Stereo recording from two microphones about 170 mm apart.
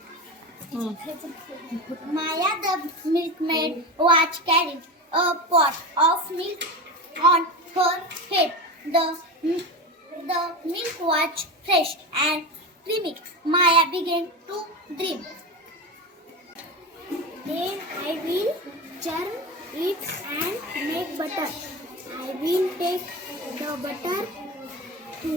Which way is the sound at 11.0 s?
35° right (ahead or behind).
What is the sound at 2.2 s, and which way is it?
Child singing, 25° right (ahead or behind).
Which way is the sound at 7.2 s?
35° right (ahead or behind).